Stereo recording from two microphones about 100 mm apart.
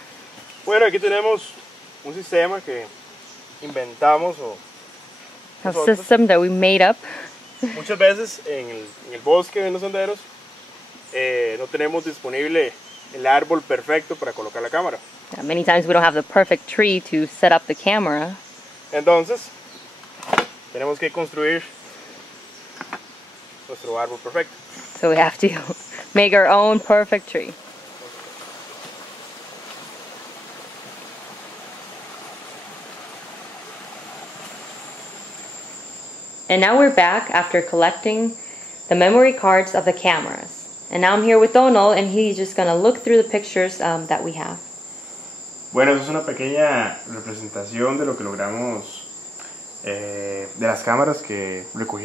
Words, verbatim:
Bueno, aquí tenemos un sistema que inventamos o a system that we made up. Muchas veces en el, en el bosque, en los senderos, eh, no tenemos disponible el árbol perfecto para colocar la cámara. Yeah, many times we don't have the perfect tree to set up the camera. Entonces, tenemos que construir nuestro árbol perfecto. So we have to make our own perfect tree. And now we're back after collecting the memory cards of the cameras. And now I'm here with Donald, and he's just going to look through the pictures um, that we have. Bueno, eso es una pequeña representación de lo que logramos, eh, de las cámaras que recogimos.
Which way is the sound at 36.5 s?
20° left (ahead or behind).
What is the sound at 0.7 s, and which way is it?
Speech, centre (ahead or behind).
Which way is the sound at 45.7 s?
5° right (ahead or behind).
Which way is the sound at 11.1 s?
Centre (ahead or behind).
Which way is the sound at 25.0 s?
15° left (ahead or behind).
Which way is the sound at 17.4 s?
10° left (ahead or behind).